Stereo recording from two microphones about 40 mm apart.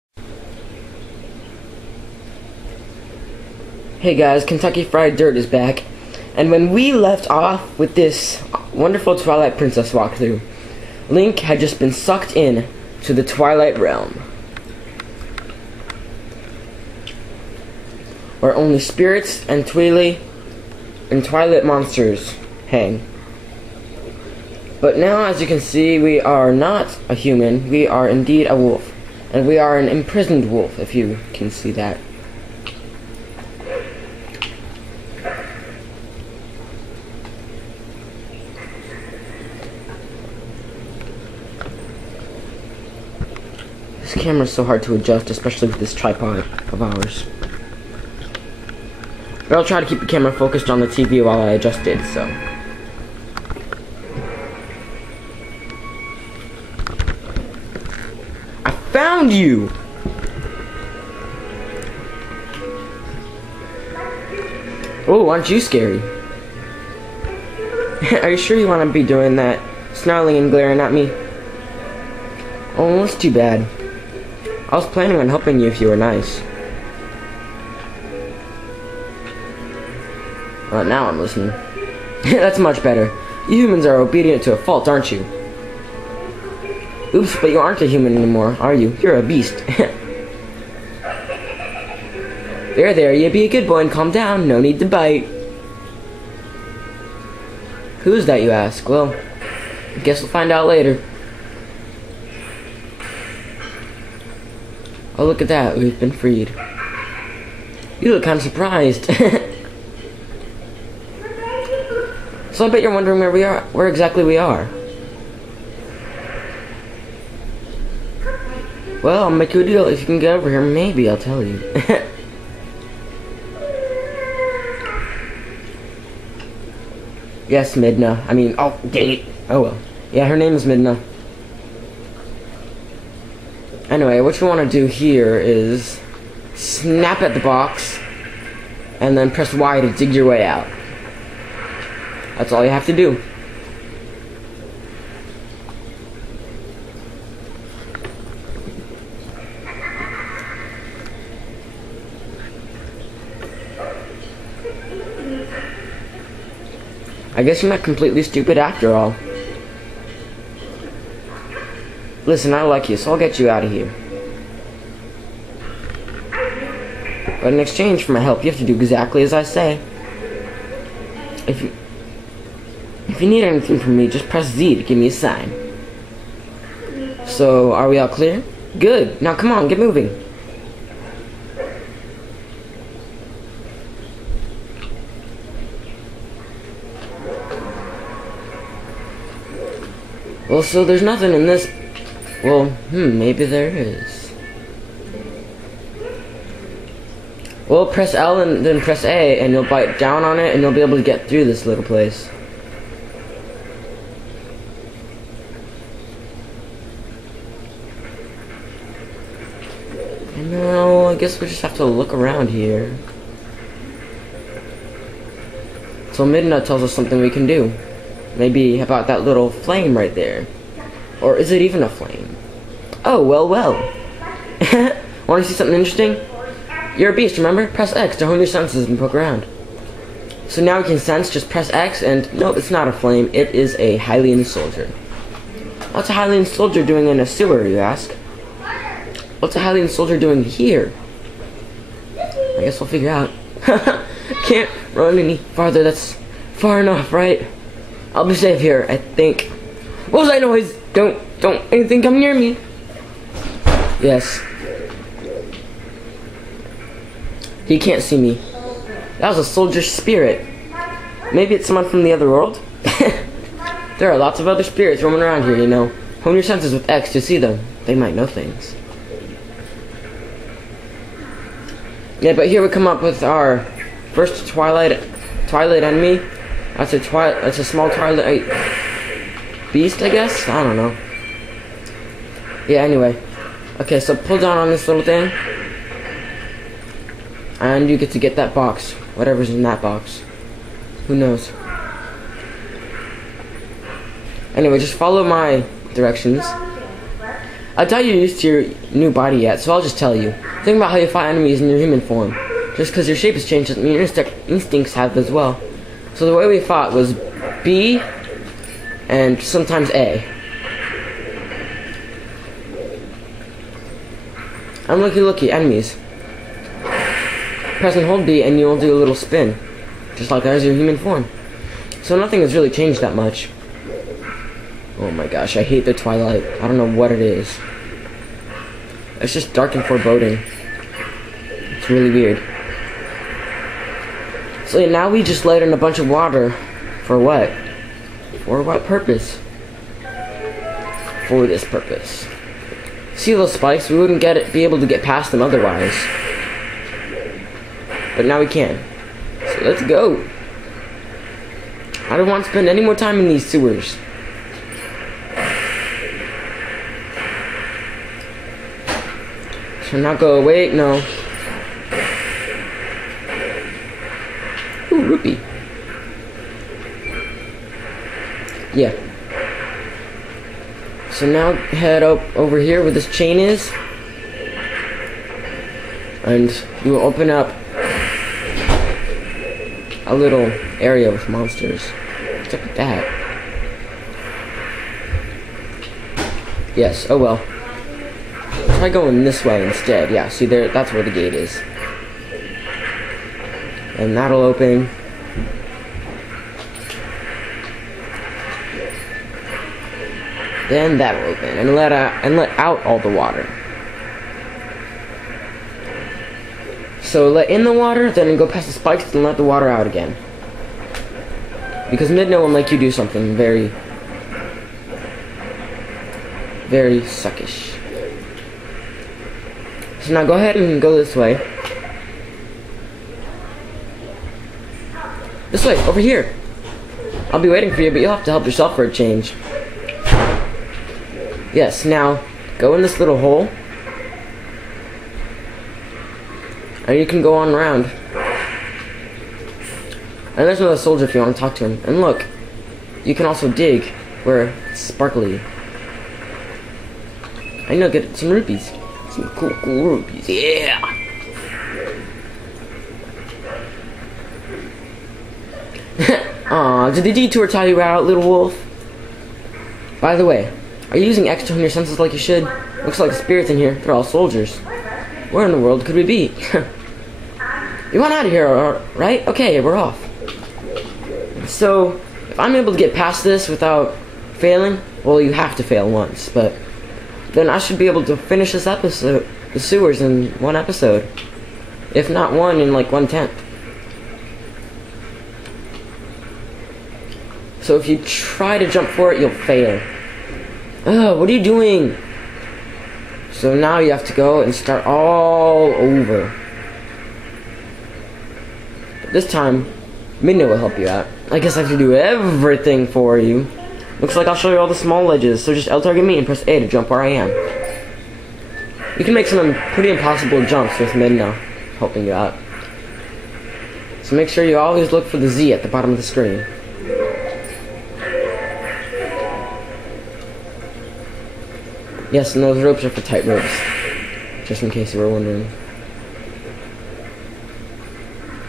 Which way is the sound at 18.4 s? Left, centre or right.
Centre.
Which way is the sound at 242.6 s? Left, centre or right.
Centre.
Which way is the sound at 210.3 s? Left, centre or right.
Centre.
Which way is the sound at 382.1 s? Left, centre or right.
Centre.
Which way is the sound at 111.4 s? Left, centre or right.
Centre.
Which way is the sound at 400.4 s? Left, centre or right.
Centre.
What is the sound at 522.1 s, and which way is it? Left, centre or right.
Speech, centre.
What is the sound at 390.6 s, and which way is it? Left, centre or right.
A man's voice, centre.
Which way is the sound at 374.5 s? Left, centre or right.
Centre.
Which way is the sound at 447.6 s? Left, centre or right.
Centre.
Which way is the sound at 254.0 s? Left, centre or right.
Centre.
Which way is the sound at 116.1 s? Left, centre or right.
Centre.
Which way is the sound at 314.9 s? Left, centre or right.
Centre.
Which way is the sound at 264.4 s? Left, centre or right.
Centre.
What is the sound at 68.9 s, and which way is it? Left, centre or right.
Speech, centre.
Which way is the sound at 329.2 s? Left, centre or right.
Centre.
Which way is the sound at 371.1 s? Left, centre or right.
Centre.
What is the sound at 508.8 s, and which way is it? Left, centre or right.
Speech, centre.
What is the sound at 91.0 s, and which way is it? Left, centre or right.
Dog, centre.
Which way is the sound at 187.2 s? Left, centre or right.
Centre.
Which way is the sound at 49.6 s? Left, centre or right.
Centre.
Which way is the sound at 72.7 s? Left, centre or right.
Centre.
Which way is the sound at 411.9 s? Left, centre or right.
Centre.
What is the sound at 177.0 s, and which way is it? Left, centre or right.
Speech, centre.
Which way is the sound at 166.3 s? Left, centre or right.
Centre.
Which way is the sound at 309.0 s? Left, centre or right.
Centre.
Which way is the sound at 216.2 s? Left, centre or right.
Centre.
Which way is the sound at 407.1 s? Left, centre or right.
Centre.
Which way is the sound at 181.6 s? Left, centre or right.
Centre.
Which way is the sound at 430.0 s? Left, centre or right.
Right.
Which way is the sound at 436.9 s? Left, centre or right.
Centre.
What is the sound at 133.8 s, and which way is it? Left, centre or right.
Speech, centre.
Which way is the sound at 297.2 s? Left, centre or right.
Centre.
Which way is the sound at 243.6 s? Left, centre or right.
Centre.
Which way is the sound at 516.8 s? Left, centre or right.
Centre.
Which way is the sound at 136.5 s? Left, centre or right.
Centre.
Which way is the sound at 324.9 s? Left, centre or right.
Centre.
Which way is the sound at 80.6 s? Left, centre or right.
Centre.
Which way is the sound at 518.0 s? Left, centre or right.
Centre.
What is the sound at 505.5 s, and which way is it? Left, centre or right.
Speech, centre.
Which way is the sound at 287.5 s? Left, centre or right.
Centre.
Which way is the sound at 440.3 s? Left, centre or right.
Centre.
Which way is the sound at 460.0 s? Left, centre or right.
Centre.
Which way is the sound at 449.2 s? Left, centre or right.
Centre.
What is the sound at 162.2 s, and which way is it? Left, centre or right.
Speech, centre.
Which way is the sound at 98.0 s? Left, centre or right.
Centre.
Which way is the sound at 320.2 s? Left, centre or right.
Centre.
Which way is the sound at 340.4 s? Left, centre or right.
Centre.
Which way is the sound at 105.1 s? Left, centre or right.
Centre.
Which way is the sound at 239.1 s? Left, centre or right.
Centre.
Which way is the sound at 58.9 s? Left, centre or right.
Centre.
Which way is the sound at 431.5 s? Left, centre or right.
Centre.